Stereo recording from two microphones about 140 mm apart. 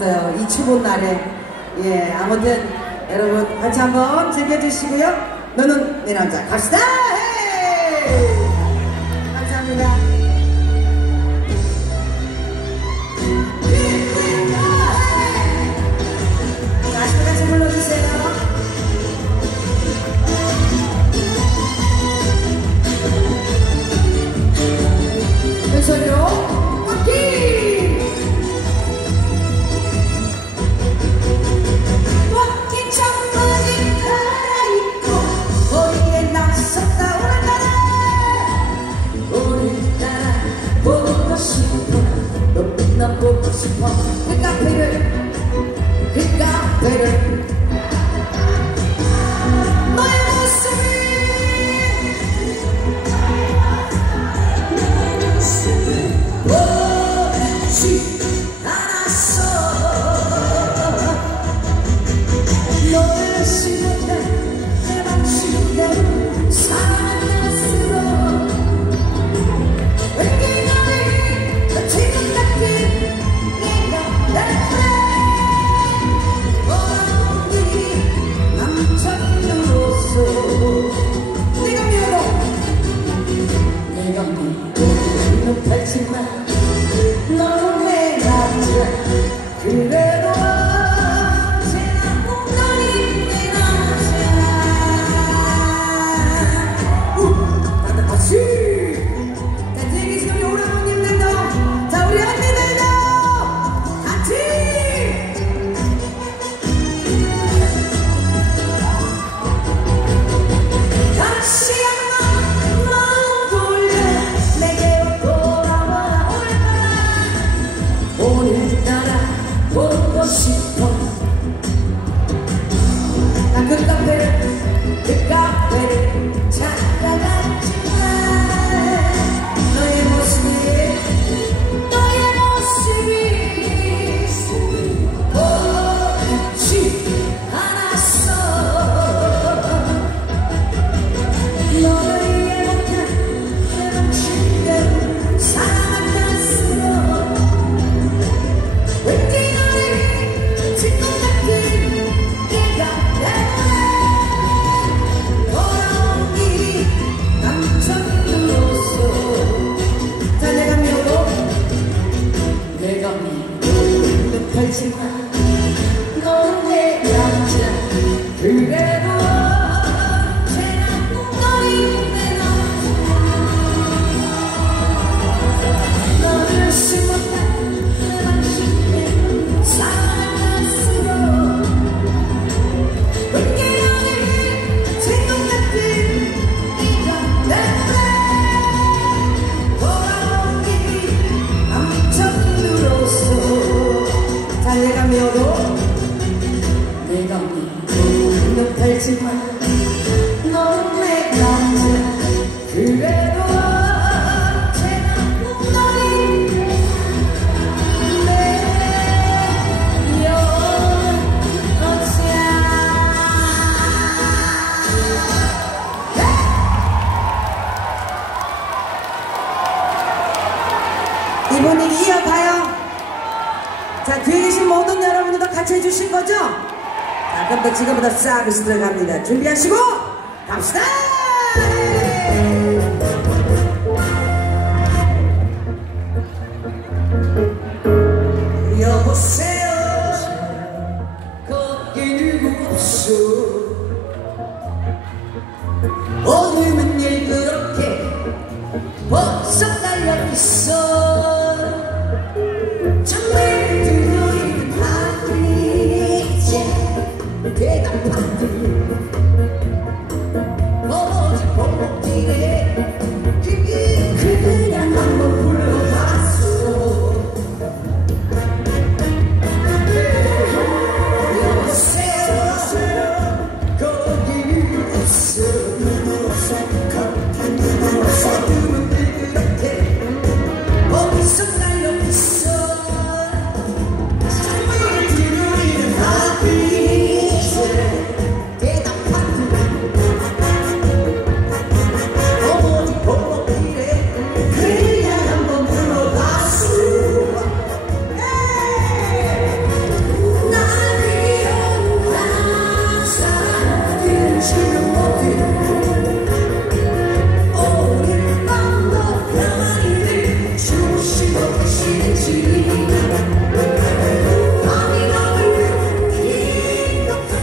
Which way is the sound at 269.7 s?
30° left (ahead or behind).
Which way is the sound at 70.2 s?
30° left (ahead or behind).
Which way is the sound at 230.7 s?
25° left (ahead or behind).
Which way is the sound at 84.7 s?
30° left (ahead or behind).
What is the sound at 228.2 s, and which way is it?
A woman's voice, 25° left (ahead or behind).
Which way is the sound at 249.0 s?
30° left (ahead or behind).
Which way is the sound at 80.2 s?
30° left (ahead or behind).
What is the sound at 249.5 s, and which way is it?
Music, 30° left (ahead or behind).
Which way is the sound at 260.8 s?
30° left (ahead or behind).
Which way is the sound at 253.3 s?
30° left (ahead or behind).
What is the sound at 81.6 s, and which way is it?
Music, 30° left (ahead or behind).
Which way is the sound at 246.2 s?
25° left (ahead or behind).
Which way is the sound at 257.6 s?
30° left (ahead or behind).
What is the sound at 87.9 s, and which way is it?
Music, 30° left (ahead or behind).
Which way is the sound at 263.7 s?
30° left (ahead or behind).